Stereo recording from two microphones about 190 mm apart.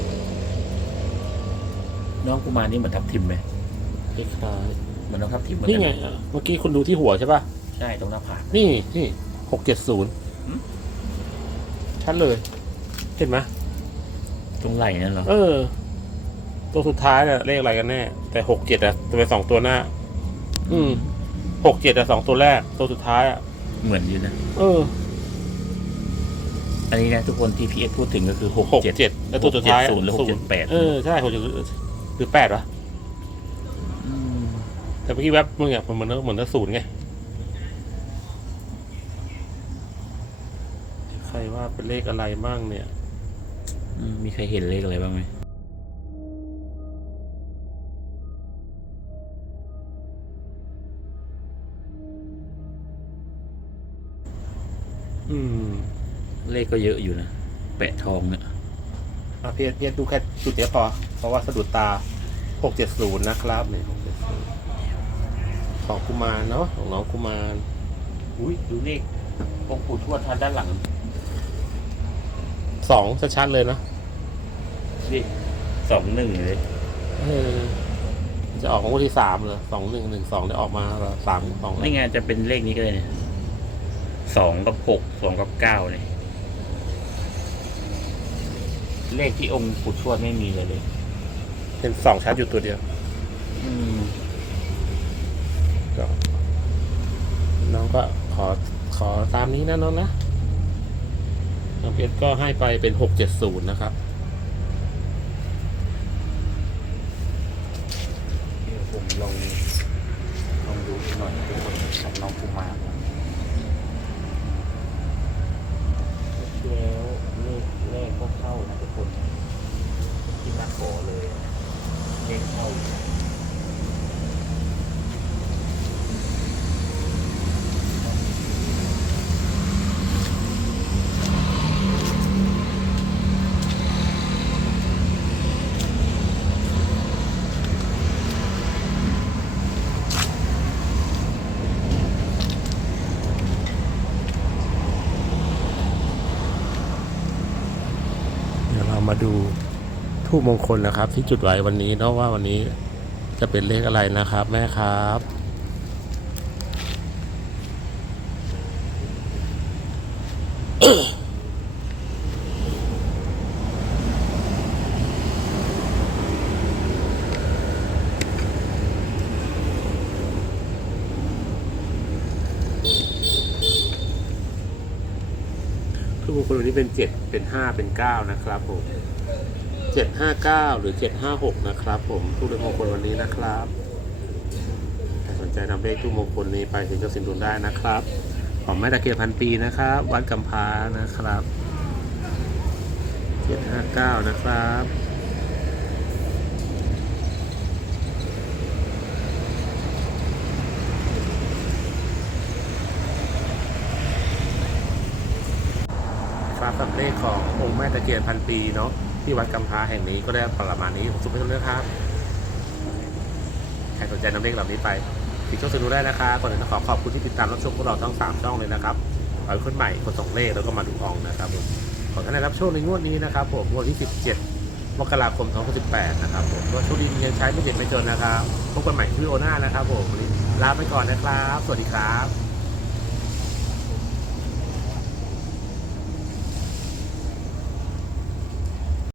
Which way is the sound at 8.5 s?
20° right (ahead or behind).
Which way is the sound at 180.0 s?
25° right (ahead or behind).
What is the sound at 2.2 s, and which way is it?
Speech, 45° left (ahead or behind).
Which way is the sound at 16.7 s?
15° right (ahead or behind).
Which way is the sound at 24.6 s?
5° right (ahead or behind).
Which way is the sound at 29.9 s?
55° left (ahead or behind).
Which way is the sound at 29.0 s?
Centre (ahead or behind).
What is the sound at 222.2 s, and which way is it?
Speech, 15° right (ahead or behind).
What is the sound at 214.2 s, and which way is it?
Speech, 15° right (ahead or behind).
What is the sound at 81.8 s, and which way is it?
Speech, 55° left (ahead or behind).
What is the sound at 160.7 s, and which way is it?
Cough, 30° right (ahead or behind).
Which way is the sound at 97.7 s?
20° right (ahead or behind).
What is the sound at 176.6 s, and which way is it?
Speech, 10° right (ahead or behind).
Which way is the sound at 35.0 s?
Centre (ahead or behind).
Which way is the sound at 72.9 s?
20° right (ahead or behind).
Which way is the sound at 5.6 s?
25° right (ahead or behind).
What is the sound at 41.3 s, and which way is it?
Speech, 10° right (ahead or behind).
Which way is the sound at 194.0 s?
15° right (ahead or behind).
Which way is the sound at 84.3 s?
55° left (ahead or behind).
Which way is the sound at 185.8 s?
15° right (ahead or behind).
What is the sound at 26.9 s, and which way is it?
Speech, 55° left (ahead or behind).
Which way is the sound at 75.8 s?
45° left (ahead or behind).